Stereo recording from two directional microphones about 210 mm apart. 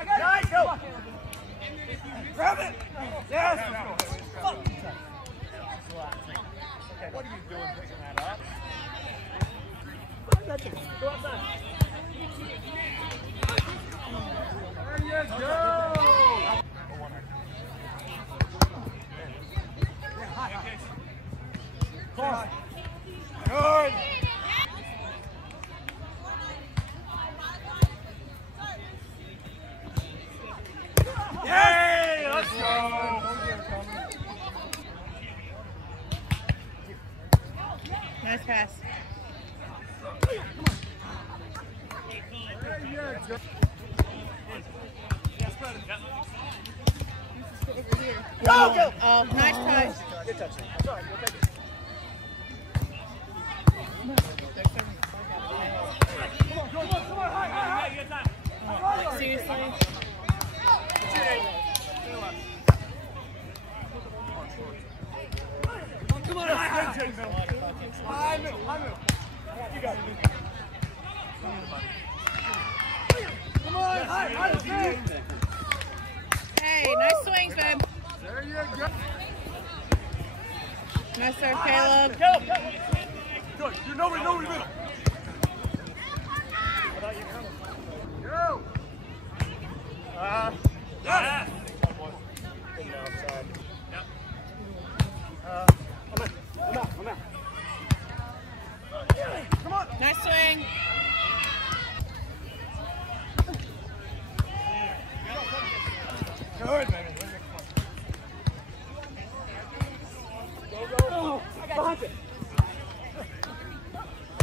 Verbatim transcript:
Nice, go! Grab it! Yes! What are you doing picking that up? Go outside. There you go! Good! Yay! Let's go! Nice pass. There you go. Over here. Go, go! Oh, nice touch. Good touch. Sorry, go take it. Come on, come on, come on, high, high, high. You got time. Seriously? Come on, high, high. High middle, high middle. You got it. Come on, high, high, high. Hey, nice swings, babe. There you go. Nice serve, Caleb. Go, go. Good. You're nobody, nobody middle. Go. Uh, yes. Yep. Uh, I'm out. I'm out. I'm out. Come on. Nice swing. Good, baby. Go, go. Oh, behind it.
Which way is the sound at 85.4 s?
20° right (ahead or behind).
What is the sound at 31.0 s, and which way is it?
Basketball bounce, 15° right (ahead or behind).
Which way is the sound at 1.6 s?
30° right (ahead or behind).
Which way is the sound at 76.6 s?
35° right (ahead or behind).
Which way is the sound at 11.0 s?
25° right (ahead or behind).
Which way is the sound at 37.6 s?
30° right (ahead or behind).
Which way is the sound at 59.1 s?
35° right (ahead or behind).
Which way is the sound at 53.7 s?
30° right (ahead or behind).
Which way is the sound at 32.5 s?
20° right (ahead or behind).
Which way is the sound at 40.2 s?
5° right (ahead or behind).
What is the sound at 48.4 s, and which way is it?
Speech, 20° right (ahead or behind).